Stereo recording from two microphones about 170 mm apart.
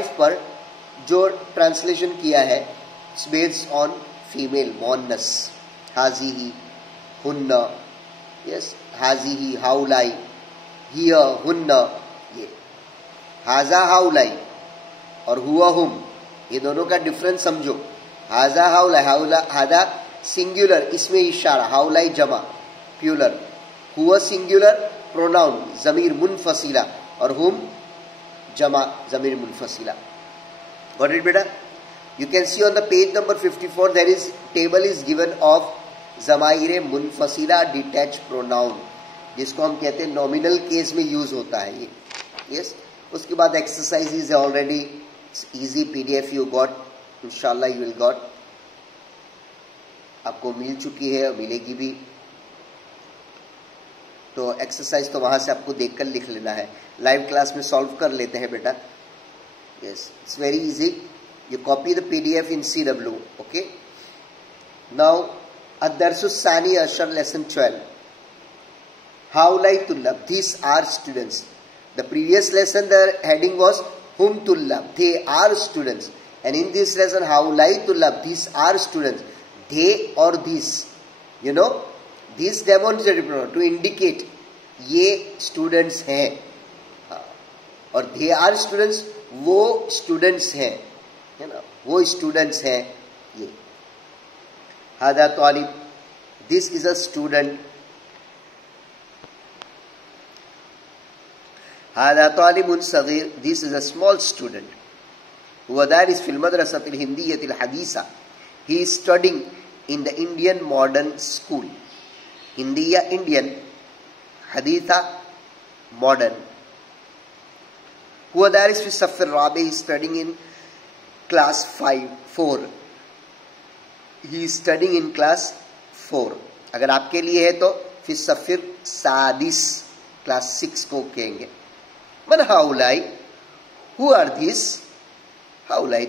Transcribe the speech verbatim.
पर जो ट्रांसलेशन किया है it's based on female Moonis, हाज़िही, हुन्ना, यस, हाज़िही, हाउलाई, हिया, हुन्ना, ये हाजा हाउलाई और हुआ हुम, ये दोनों का डिफरेंस समझो। हाजा हाउलाई, हाउला हाजा सिंगुलर, इसमें इशारा, हाउलाई जमा प्लूरल, हुआ सिंगुलर प्रोनाउन जमीर मुनफसिला और हुम जमा जमीर मुनफसिला। गॉट इट बेटा? You can see on the page number fifty-four there is table is given of ज़माइर मुनफसिला detach pronoun, जिसको हम कहते हैं नॉमिनल केस में यूज होता है ये। यस, उसके बाद एक्सरसाइजेज है already, easy PDF you got, इंशाल्लाह यू विल गॉट, आपको मिल चुकी है, मिलेगी भी। तो एक्सरसाइज तो वहां से आपको देखकर लिख लेना है, लाइव क्लास में सॉल्व कर लेते हैं बेटा। Yes, it's very easy, you copy the P D F in C W, okay? Now ad-darsu sani ashar lesson twelve, haulai tullab, these are students. The previous lesson the heading was hum tullab, they are students, and in this lesson haulai tullab, these are students. They or these, you know, these demonstrative pronoun to indicate ये students हैं, और they are students, वो students हैं, है ना, वो students हैं। ये हादा तालिब, this is a student, Hada तालिबुन Sagir, this is a small student, हुवा दारिस fill मदरसतिल हिंदियतिल हदीसा, he is studying in the Indian modern school. हिंदिया Indian, हदीसा modern. हुवा दारिस fill सफ़ राबि, he is studying in class five four, he is studying in class four। अगर आपके लिए है तो फिर सफिर सादिस, class six को कहेंगे। मन हाउलाई, हु आर दिस, हाउलाई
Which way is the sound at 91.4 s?
25° right (ahead or behind).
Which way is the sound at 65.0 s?
15° right (ahead or behind).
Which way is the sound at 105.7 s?
15° right (ahead or behind).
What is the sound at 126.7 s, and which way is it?
A man's voice, 15° right (ahead or behind).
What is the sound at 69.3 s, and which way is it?
A man's voice, 15° right (ahead or behind).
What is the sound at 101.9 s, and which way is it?
A man's voice, 15° right (ahead or behind).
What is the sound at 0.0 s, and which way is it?
A man's voice, 25° right (ahead or behind).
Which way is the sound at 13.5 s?
20° right (ahead or behind).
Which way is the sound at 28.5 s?
25° right (ahead or behind).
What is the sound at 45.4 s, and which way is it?
A man's voice, 20° right (ahead or behind).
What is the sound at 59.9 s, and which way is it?
A man's voice, 20° right (ahead or behind).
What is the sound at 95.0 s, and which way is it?
A man's voice, 15° right (ahead or behind).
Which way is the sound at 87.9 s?
25° right (ahead or behind).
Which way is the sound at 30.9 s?
15° right (ahead or behind).